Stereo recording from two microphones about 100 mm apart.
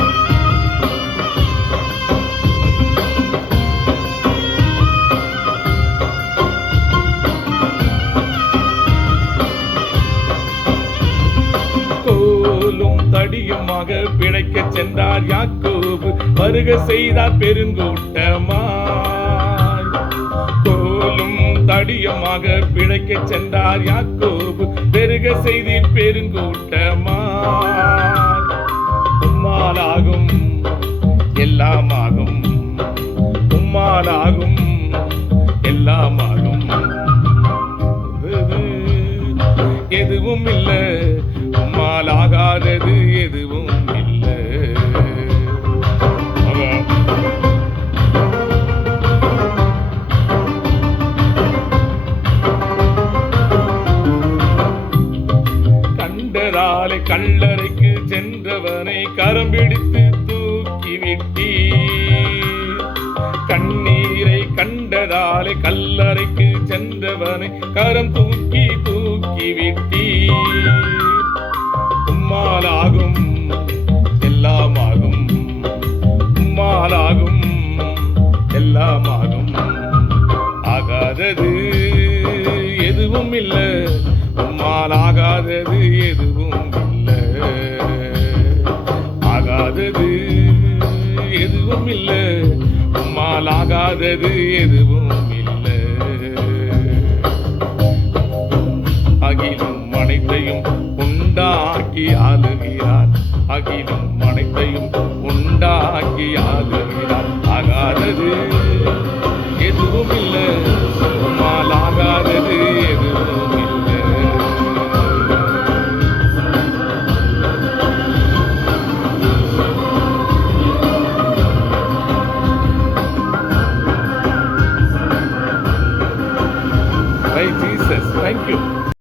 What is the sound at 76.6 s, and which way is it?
Music, 15° right (ahead or behind).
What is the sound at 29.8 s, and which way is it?
Music, 30° right (ahead or behind).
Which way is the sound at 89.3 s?
15° right (ahead or behind).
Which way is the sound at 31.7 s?
20° right (ahead or behind).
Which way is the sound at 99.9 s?
15° right (ahead or behind).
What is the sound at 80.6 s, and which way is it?
Music, 15° right (ahead or behind).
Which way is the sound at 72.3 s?
25° right (ahead or behind).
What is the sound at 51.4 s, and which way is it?
Music, 55° left (ahead or behind).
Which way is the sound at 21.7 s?
15° right (ahead or behind).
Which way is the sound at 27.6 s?
20° right (ahead or behind).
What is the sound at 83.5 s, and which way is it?
Music, 5° right (ahead or behind).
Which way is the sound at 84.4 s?
20° right (ahead or behind).